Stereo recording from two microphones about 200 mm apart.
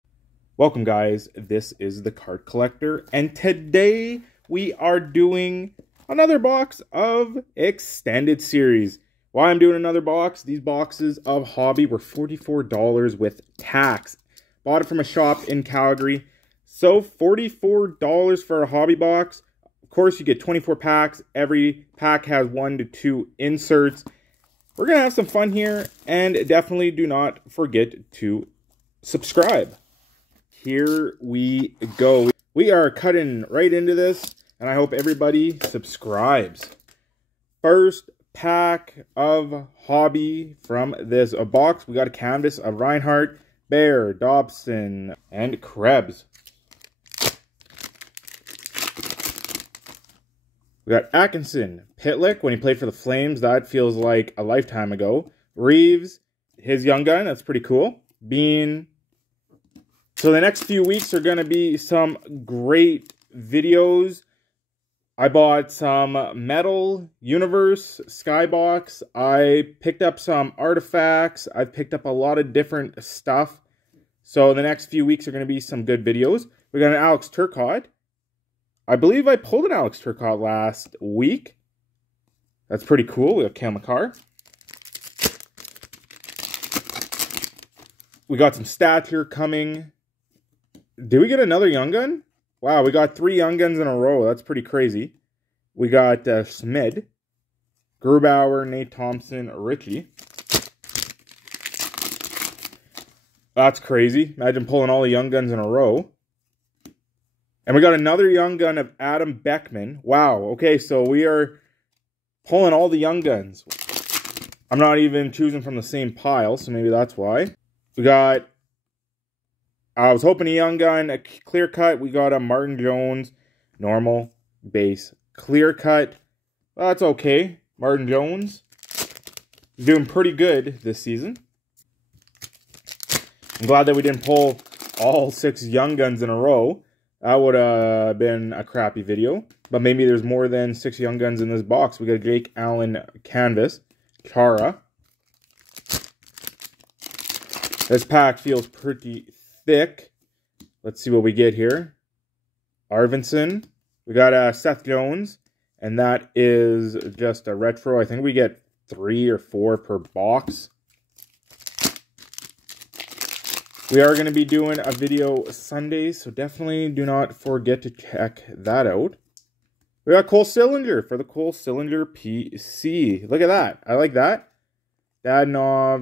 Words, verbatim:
Welcome guys, this is the Card Collector, and today we are doing another box of Extended Series. Why I'm doing another box, these boxes of Hobby were forty-four dollars with tax. Bought it from a shop in Calgary. So forty-four dollars for a Hobby box. Of course you get twenty-four packs, every pack has one to two inserts. We're going to have some fun here, and definitely do not forget to subscribe. Here we go. We are cutting right into this, and I hope everybody subscribes. First pack of Hobby from this a box. We got a canvas of Reinhardt, Bear, Dobson, and Krebs. We got Atkinson, Pitlick, when he played for the Flames. That feels like a lifetime ago. Reeves, his young gun. That's pretty cool. Bean. So the next few weeks are going to be some great videos. I bought some Metal Universe Skybox. I picked up some artifacts. I picked up a lot of different stuff. So the next few weeks are going to be some good videos. We got an Alex Turcotte. I believe I pulled an Alex Turcotte last week. That's pretty cool. We have Cale Makar. We got some stats here coming. Did we get another Young Gun? Wow, we got three Young Guns in a row. That's pretty crazy. We got uh, Smid, Grubauer, Nate Thompson, Richie. That's crazy. Imagine pulling all the Young Guns in a row. And we got another Young Gun of Adam Beckman. Wow, okay, so we are pulling all the Young Guns. I'm not even choosing from the same pile, so maybe that's why. We got... I was hoping a Young Gun, a clear cut. We got a Martin Jones, normal, base, clear cut. That's okay. Martin Jones is doing pretty good this season. I'm glad that we didn't pull all six Young Guns in a row. That would have been a crappy video. But maybe there's more than six Young Guns in this box. We got a Jake Allen canvas, Chara. This pack feels pretty thick. Let's see what we get here. Arvidsson. We got uh, Seth Jones. And that is just a retro. I think we get three or four per box. We are going to be doing a video Sunday, so definitely do not forget to check that out. We got Cole Sillinger for the Cole Sillinger P C. Look at that. I like that. Dadonov.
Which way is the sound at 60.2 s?
10° left (ahead or behind).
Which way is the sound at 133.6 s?
10° left (ahead or behind).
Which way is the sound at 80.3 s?
10° left (ahead or behind).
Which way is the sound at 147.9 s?
10° left (ahead or behind).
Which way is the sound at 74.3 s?
10° left (ahead or behind).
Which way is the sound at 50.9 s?
15° left (ahead or behind).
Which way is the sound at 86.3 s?
Centre (ahead or behind).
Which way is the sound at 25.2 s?
10° left (ahead or behind).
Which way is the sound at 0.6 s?
5° left (ahead or behind).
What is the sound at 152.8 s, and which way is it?
Speech, 15° left (ahead or behind).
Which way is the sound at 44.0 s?
15° left (ahead or behind).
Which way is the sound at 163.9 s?
10° left (ahead or behind).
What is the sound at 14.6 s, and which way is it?
Speech, 20° left (ahead or behind).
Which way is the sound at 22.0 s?
10° left (ahead or behind).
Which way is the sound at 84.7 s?
20° right (ahead or behind).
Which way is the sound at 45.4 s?
5° left (ahead or behind).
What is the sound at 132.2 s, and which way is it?
Crumpling, 50° right (ahead or behind).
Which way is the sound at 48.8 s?
5° left (ahead or behind).